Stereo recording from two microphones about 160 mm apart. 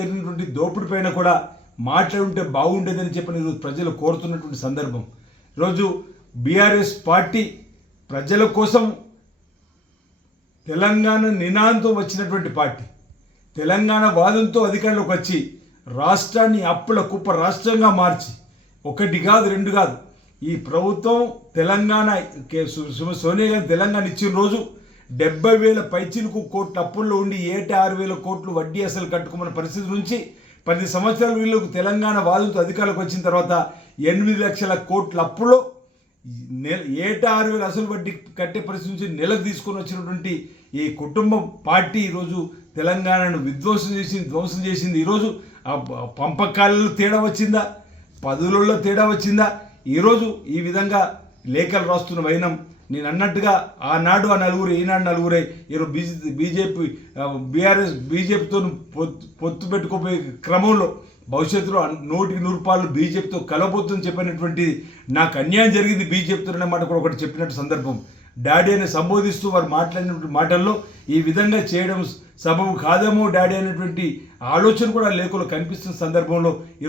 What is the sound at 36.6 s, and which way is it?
A man's voice, 35° left (ahead or behind).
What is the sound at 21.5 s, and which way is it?
A man's voice, 35° left (ahead or behind).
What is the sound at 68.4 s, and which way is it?
A man's voice, 35° left (ahead or behind).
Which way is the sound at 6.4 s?
35° left (ahead or behind).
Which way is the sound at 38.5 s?
35° left (ahead or behind).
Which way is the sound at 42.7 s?
35° left (ahead or behind).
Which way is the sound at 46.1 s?
35° left (ahead or behind).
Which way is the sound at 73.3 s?
25° left (ahead or behind).